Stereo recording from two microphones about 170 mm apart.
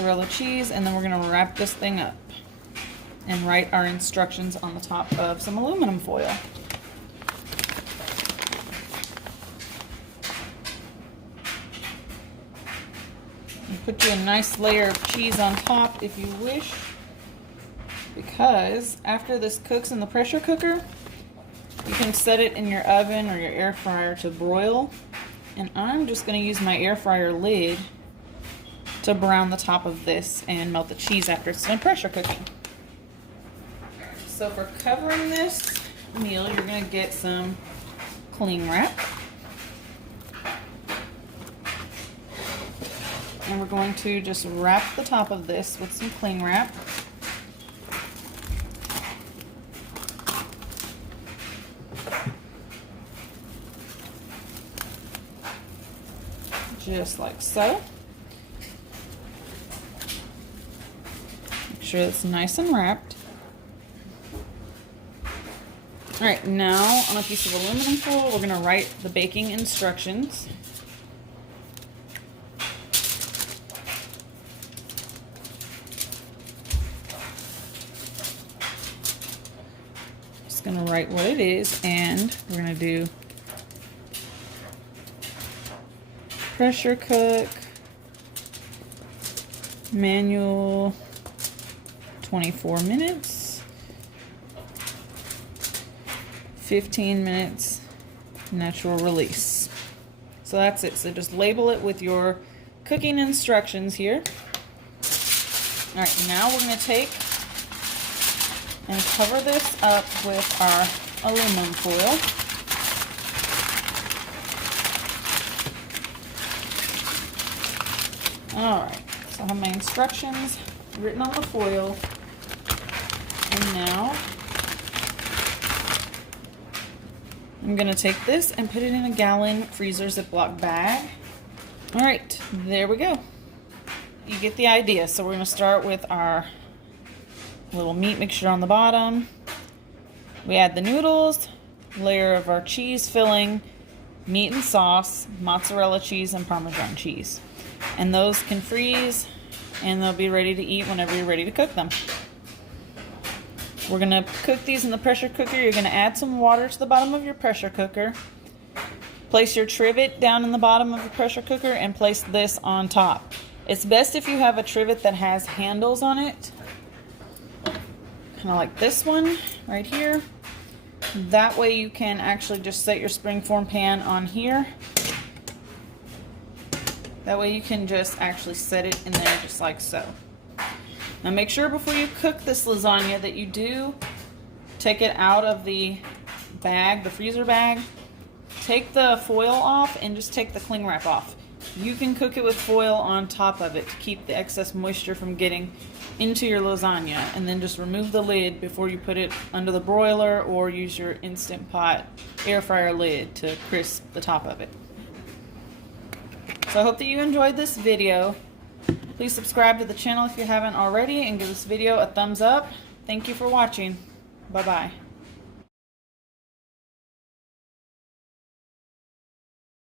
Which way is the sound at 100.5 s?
60° right (ahead or behind).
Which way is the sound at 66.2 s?
55° right (ahead or behind).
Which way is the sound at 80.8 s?
60° right (ahead or behind).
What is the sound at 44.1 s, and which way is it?
Speech, 55° right (ahead or behind).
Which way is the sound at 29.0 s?
60° right (ahead or behind).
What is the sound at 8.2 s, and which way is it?
Crumpling, 60° right (ahead or behind).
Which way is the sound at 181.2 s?
60° right (ahead or behind).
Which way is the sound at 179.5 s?
65° right (ahead or behind).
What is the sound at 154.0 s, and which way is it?
A woman's voice, 55° right (ahead or behind).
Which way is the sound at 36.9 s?
65° right (ahead or behind).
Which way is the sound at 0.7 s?
65° right (ahead or behind).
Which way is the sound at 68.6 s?
60° right (ahead or behind).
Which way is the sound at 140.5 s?
50° right (ahead or behind).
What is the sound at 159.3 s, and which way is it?
Speech, 50° right (ahead or behind).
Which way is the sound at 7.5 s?
55° right (ahead or behind).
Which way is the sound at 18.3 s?
55° right (ahead or behind).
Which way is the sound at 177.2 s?
60° right (ahead or behind).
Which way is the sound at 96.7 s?
65° right (ahead or behind).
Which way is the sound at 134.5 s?
50° right (ahead or behind).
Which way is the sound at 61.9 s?
60° right (ahead or behind).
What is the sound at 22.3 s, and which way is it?
A woman's voice, 55° right (ahead or behind).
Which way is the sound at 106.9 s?
65° right (ahead or behind).